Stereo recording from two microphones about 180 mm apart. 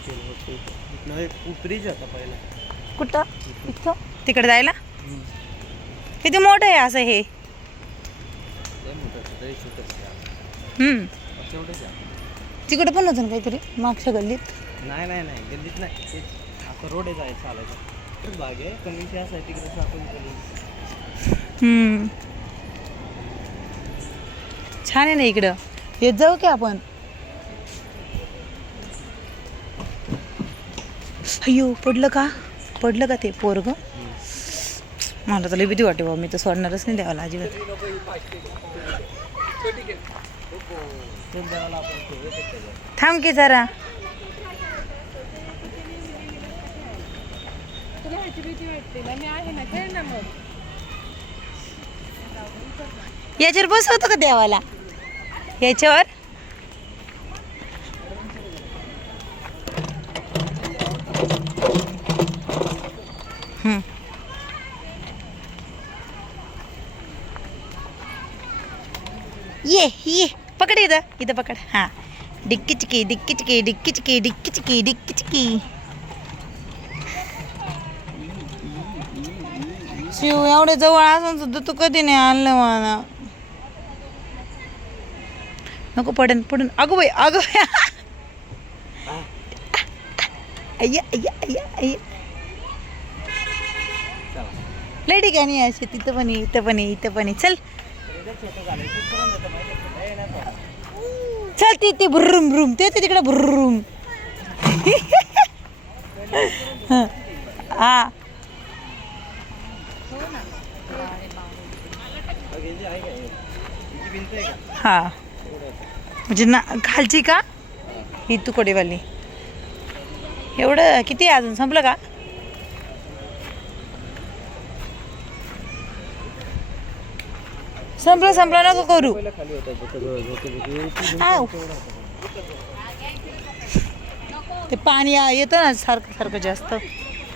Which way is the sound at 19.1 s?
50° left (ahead or behind).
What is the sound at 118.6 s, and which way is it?
Speech, 5° right (ahead or behind).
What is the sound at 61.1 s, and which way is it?
Sewing machine, 5° left (ahead or behind).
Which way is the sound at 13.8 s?
25° right (ahead or behind).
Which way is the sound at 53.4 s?
5° left (ahead or behind).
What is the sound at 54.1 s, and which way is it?
Speech, 20° right (ahead or behind).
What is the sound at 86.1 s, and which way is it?
Speech, centre (ahead or behind).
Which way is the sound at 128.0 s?
25° left (ahead or behind).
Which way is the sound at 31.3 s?
Centre (ahead or behind).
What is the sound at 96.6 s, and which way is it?
Speech, 10° right (ahead or behind).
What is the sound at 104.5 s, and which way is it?
Splash, 10° right (ahead or behind).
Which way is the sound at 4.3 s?
5° left (ahead or behind).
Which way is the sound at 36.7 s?
5° right (ahead or behind).